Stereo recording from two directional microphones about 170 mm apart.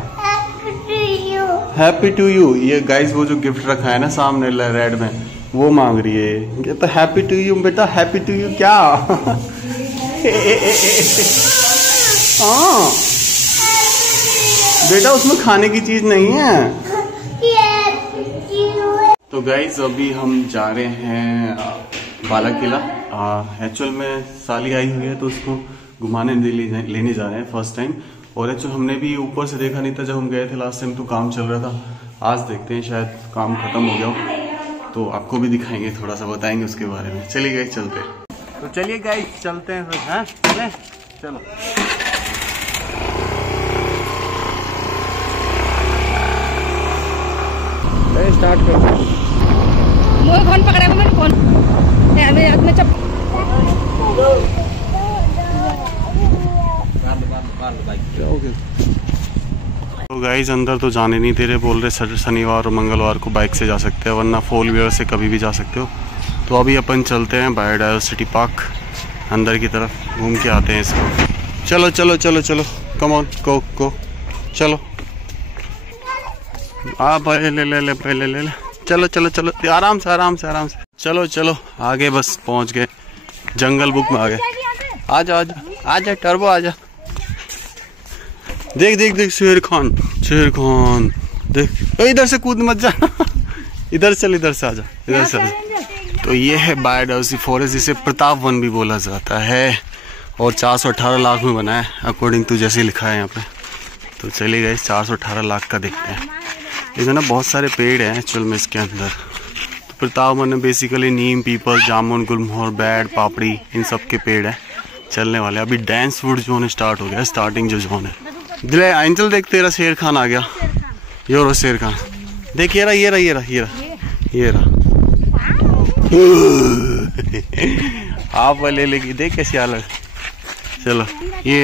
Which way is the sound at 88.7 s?
5° left (ahead or behind).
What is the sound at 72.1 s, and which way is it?
A man's voice, 10° left (ahead or behind).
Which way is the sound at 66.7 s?
10° right (ahead or behind).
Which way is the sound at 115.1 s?
Centre (ahead or behind).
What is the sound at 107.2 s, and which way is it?
Speech, centre (ahead or behind).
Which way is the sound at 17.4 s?
Centre (ahead or behind).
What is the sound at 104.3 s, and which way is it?
Speech, 5° right (ahead or behind).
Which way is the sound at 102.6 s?
Centre (ahead or behind).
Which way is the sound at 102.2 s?
15° left (ahead or behind).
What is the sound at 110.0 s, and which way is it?
Speech, centre (ahead or behind).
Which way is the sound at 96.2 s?
5° right (ahead or behind).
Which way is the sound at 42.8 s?
15° left (ahead or behind).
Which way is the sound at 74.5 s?
Centre (ahead or behind).